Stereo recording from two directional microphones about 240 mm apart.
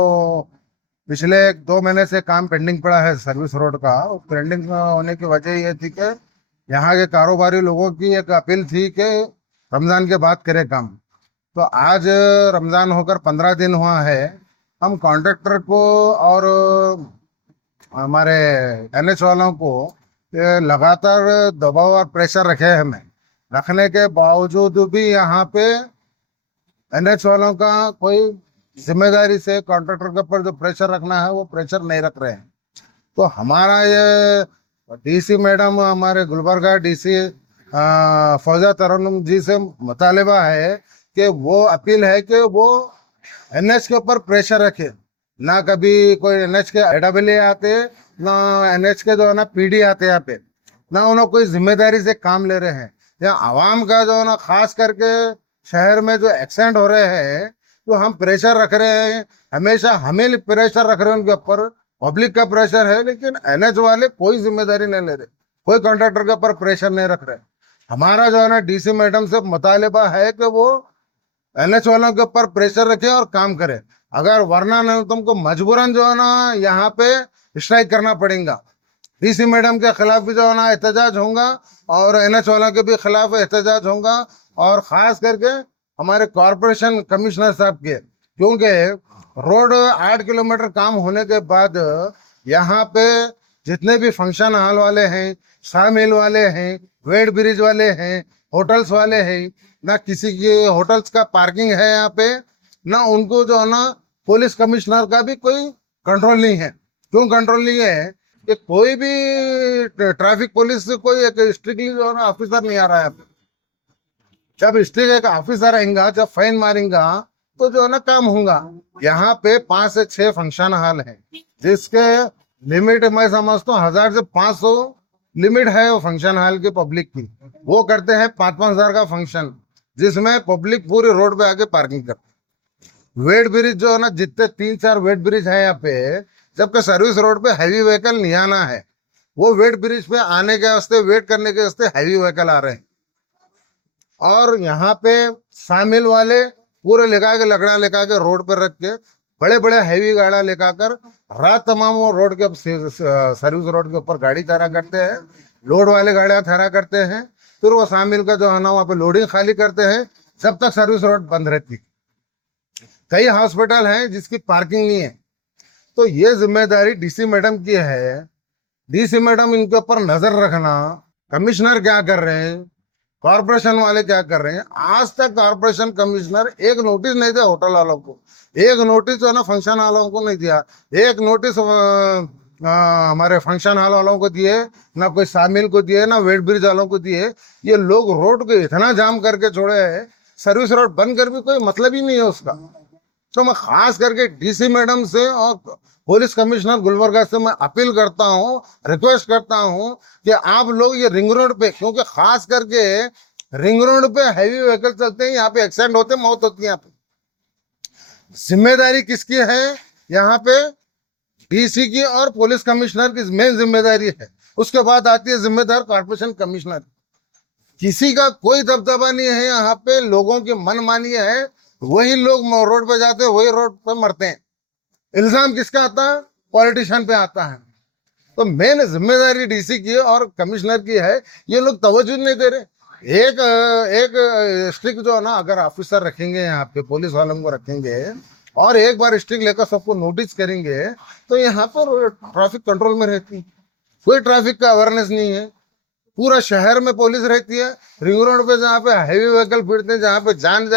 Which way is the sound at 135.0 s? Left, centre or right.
Left.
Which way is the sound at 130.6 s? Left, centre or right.
Left.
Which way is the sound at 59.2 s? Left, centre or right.
Left.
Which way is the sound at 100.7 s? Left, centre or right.
Left.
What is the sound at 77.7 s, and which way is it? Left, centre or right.
A man's voice, left.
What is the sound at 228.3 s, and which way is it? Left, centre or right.
Speech, left.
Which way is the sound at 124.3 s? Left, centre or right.
Left.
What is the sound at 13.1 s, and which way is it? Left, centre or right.
A man's voice, left.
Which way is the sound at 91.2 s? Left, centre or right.
Left.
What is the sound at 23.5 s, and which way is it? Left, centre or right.
Speech, left.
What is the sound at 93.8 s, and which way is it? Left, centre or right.
Speech, left.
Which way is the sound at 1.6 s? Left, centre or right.
Left.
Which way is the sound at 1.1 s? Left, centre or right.
Left.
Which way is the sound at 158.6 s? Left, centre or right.
Left.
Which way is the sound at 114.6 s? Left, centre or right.
Left.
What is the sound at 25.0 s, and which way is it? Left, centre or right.
Speech, left.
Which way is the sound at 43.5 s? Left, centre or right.
Left.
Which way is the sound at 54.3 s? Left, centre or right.
Left.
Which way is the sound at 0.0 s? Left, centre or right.
Left.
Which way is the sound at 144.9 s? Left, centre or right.
Left.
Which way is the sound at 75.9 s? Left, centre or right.
Left.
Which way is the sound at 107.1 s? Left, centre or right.
Left.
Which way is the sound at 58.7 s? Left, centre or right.
Left.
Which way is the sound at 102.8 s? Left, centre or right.
Left.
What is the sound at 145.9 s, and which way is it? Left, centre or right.
A man's voice, left.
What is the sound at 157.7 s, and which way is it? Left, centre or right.
A man's voice, left.